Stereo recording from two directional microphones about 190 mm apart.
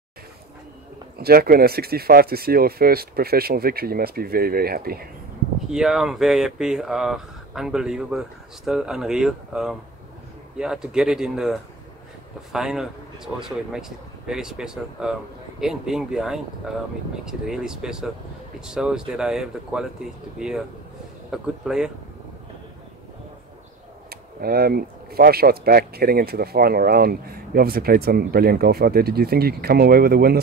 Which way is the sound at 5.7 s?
Centre (ahead or behind).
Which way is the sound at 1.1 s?
55° right (ahead or behind).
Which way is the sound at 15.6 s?
5° right (ahead or behind).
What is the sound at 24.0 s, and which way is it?
Speech, 55° right (ahead or behind).